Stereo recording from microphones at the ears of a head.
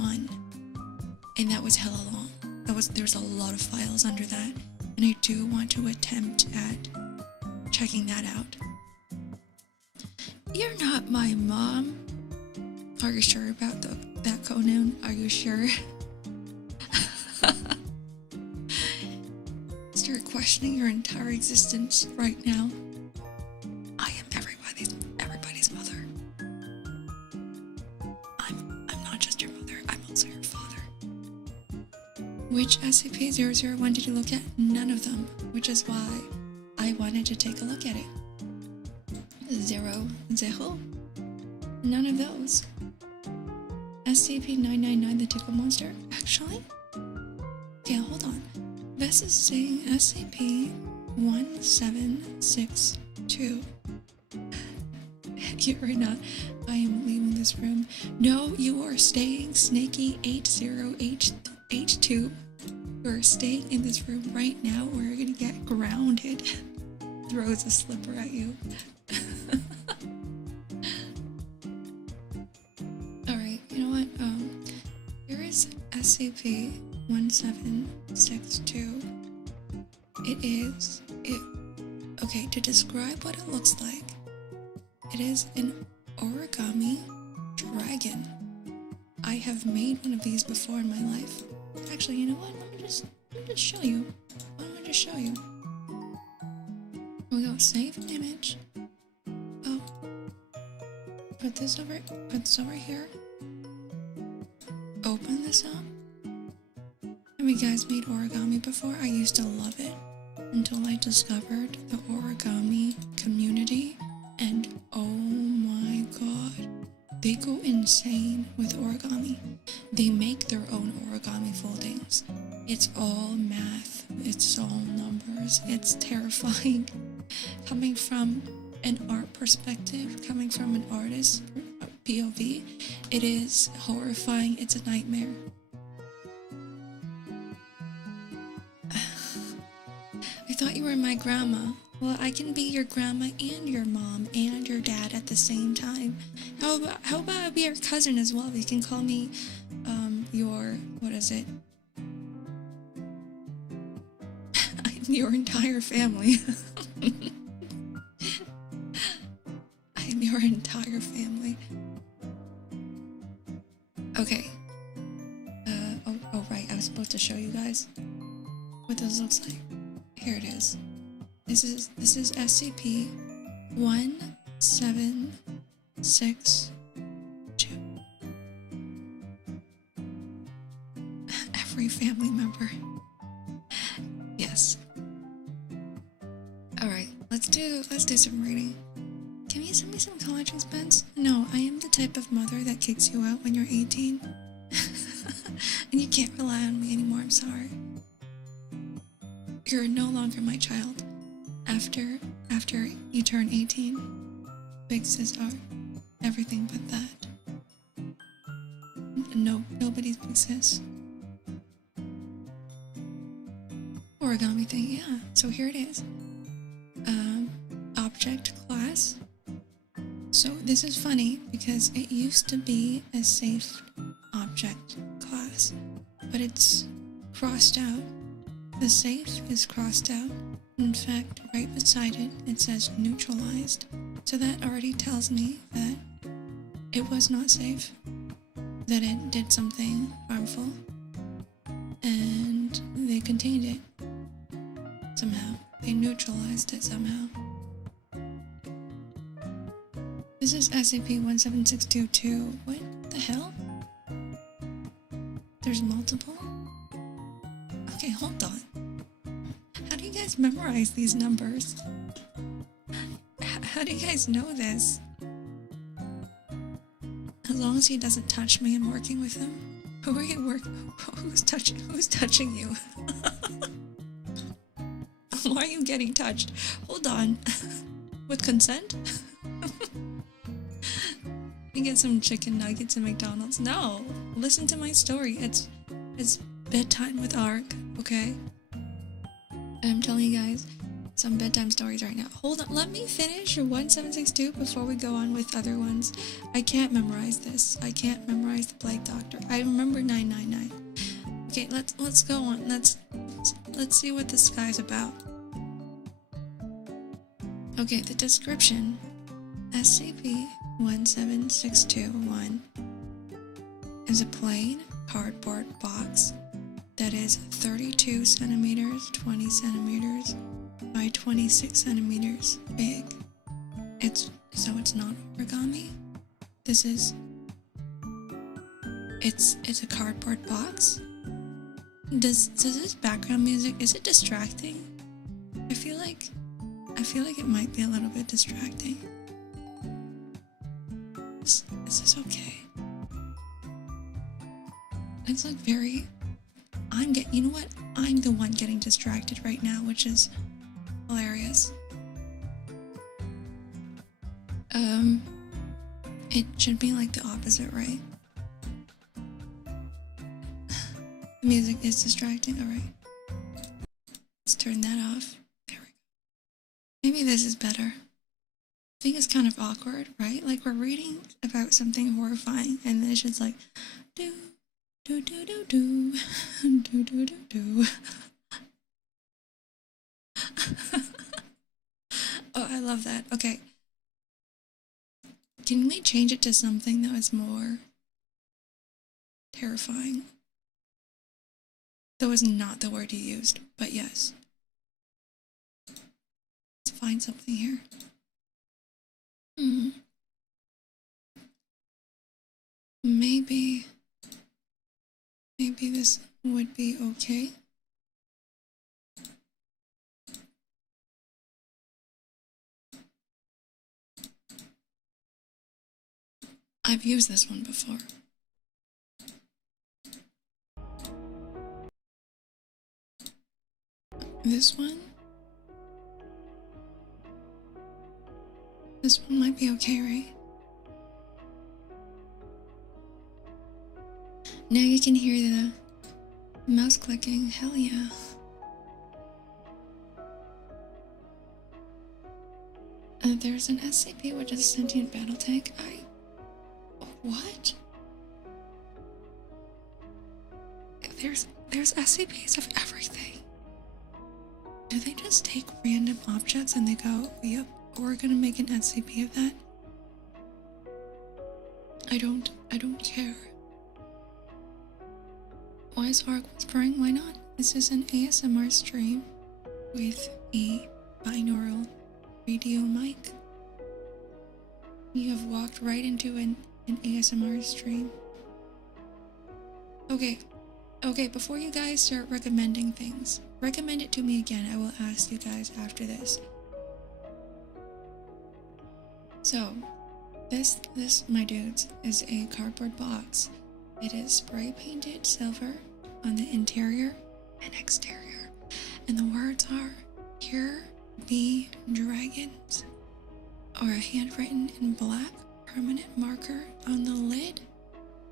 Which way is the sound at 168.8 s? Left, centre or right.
Left.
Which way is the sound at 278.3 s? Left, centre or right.
Left.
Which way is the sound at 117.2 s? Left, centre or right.
Right.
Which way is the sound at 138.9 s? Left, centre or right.
Left.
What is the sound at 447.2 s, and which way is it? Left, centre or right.
Speech, right.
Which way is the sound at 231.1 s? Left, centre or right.
Right.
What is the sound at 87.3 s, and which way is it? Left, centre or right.
Music, right.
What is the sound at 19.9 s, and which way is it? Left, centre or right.
Speech, left.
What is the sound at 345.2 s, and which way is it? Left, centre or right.
Speech, left.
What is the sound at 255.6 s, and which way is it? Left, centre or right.
Speech, right.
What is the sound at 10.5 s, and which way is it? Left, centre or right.
Speech, left.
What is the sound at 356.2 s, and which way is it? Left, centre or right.
Speech, left.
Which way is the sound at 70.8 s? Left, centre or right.
Right.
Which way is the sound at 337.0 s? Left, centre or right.
Left.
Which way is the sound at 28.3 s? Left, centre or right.
Right.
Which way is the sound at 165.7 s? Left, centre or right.
Left.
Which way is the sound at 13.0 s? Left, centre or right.
Left.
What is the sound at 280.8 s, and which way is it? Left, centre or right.
Music, left.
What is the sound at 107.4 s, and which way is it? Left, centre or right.
Speech, right.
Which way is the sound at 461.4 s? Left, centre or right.
Left.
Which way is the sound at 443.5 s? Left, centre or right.
Right.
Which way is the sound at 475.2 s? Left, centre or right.
Right.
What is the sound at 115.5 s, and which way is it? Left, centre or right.
Music, right.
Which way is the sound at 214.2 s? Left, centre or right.
Right.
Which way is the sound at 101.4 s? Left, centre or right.
Right.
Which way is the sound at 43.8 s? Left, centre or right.
Right.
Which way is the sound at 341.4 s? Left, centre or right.
Left.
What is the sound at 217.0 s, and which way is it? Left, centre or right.
Music, right.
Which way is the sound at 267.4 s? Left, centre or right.
Left.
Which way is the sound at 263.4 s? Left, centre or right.
Left.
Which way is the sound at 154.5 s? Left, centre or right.
Left.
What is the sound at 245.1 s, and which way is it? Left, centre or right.
Speech, right.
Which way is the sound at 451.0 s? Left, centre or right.
Right.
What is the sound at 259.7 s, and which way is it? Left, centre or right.
Speech, right.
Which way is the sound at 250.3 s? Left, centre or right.
Right.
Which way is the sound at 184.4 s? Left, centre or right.
Left.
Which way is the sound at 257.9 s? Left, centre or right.
Right.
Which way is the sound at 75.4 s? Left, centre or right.
Right.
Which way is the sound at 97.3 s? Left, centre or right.
Right.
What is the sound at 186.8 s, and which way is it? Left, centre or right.
A woman's voice, left.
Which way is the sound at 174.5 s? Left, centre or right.
Left.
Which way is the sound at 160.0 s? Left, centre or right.
Left.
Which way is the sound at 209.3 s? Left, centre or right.
Right.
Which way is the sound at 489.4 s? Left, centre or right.
Right.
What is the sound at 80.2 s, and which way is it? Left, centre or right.
Speech, right.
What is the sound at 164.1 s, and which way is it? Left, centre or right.
Speech, left.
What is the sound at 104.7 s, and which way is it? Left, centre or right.
Music, right.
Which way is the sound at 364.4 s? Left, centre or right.
Left.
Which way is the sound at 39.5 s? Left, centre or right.
Right.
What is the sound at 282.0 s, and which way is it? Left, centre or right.
A woman's voice, left.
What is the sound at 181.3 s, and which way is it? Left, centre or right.
Music, left.